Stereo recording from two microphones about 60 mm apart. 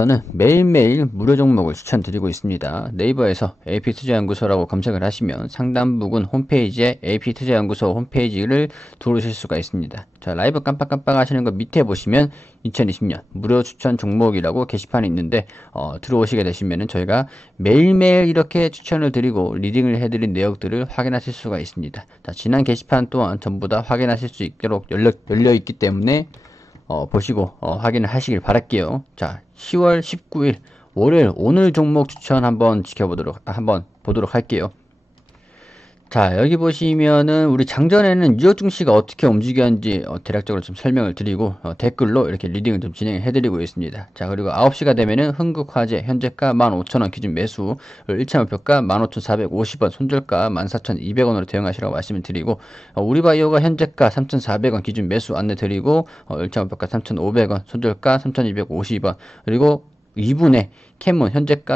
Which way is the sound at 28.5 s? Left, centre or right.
Left.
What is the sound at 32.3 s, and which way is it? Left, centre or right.
Speech, left.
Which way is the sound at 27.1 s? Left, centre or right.
Left.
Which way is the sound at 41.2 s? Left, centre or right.
Centre.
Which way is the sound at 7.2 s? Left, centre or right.
Centre.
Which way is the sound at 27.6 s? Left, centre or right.
Left.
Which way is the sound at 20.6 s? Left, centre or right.
Left.